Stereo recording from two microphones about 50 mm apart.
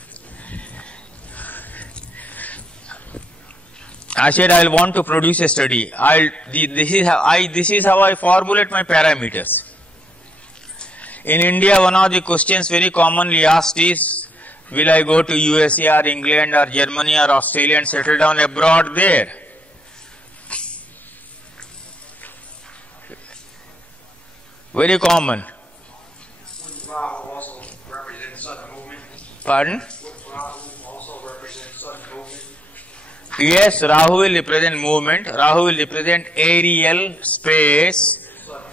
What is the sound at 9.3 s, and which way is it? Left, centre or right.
A man's voice, left.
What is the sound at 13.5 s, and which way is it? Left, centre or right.
A man's voice, centre.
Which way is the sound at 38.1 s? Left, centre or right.
Left.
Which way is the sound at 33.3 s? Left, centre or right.
Centre.